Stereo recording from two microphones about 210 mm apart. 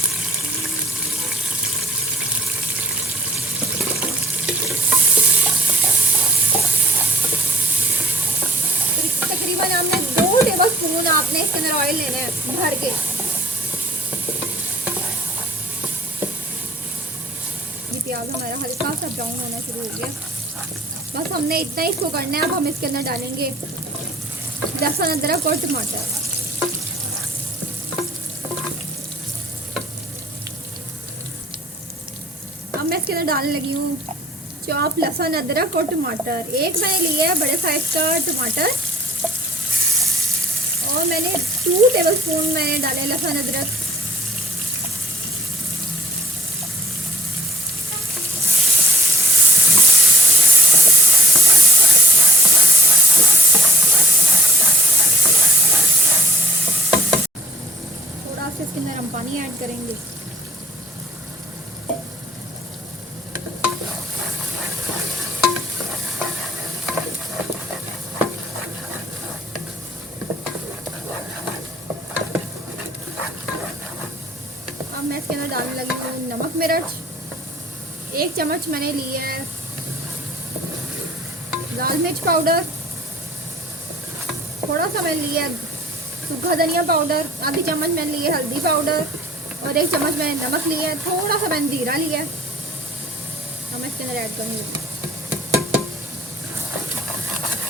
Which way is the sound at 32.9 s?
45° right (ahead or behind).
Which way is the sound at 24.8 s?
45° right (ahead or behind).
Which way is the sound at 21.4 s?
45° right (ahead or behind).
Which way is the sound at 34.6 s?
50° right (ahead or behind).